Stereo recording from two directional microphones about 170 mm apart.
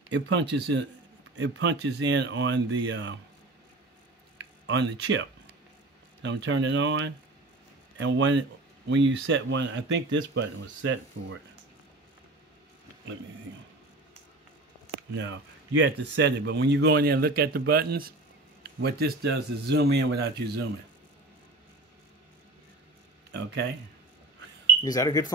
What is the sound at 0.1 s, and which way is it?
Speech, 90° right.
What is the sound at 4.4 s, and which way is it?
Speech, 90° right.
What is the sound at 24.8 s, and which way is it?
Speech, 20° left (ahead or behind).